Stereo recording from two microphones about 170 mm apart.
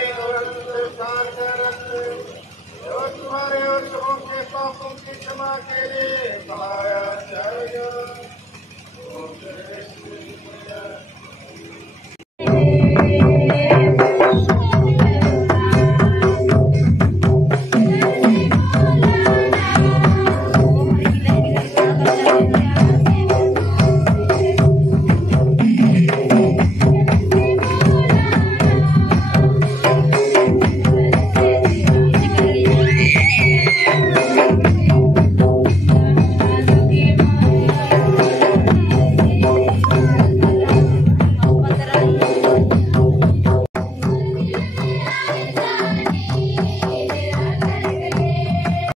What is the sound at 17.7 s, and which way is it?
Music, 25° left (ahead or behind).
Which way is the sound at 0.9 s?
40° left (ahead or behind).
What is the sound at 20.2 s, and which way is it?
Music, 35° left (ahead or behind).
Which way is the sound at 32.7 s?
40° left (ahead or behind).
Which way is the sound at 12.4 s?
20° left (ahead or behind).